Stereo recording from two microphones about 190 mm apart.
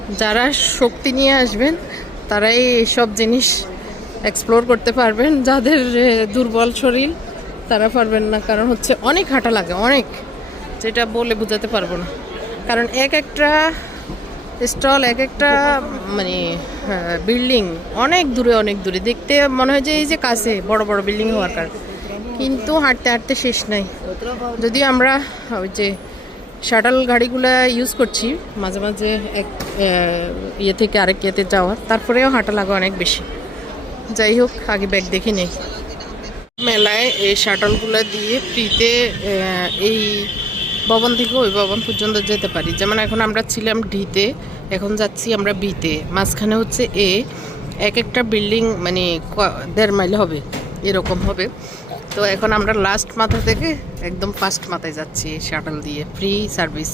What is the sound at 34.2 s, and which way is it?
A woman's voice, 20° left (ahead or behind).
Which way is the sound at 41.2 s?
5° left (ahead or behind).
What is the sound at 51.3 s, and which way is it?
Speech, 5° left (ahead or behind).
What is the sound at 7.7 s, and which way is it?
Speech, 45° left (ahead or behind).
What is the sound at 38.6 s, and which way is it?
Speech, 5° left (ahead or behind).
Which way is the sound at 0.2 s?
5° left (ahead or behind).